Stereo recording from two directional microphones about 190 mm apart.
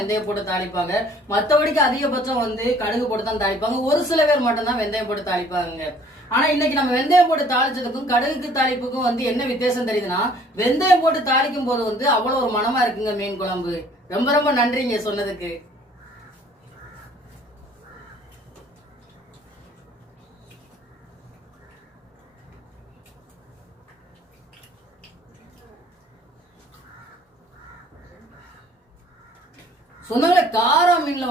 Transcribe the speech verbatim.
வெந்தயம் போட்டு தாளிப்பாங்க. மத்தபடிக்கு அதிகபட்சம் வந்து கடுகு போட்டு தான் தாளிப்பாங்க. ஒரு சில பேர் மட்டும் தான் வெந்தயம் போட்டு தாளிப்பாங்க. ஆனா இன்னைக்கு நம்ம வெந்தயம் போட்டு தாளிச்சதுக்கும் கடுகுக்கு தாளிப்புக்கும் வந்து என்ன வித்தியாசம் தெரியுதுன்னா, வெந்தயம் போட்டு தாளிக்கும் போது வந்து அவ்வளவு ஒரு மனமா இருக்குங்க மீன் குழம்பு. ரொம்ப ரொம்ப நன்றிங்க சொன்னதுக்கு. சொன்னாங்களே காரா மீன்ல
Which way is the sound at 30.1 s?
15° left (ahead or behind).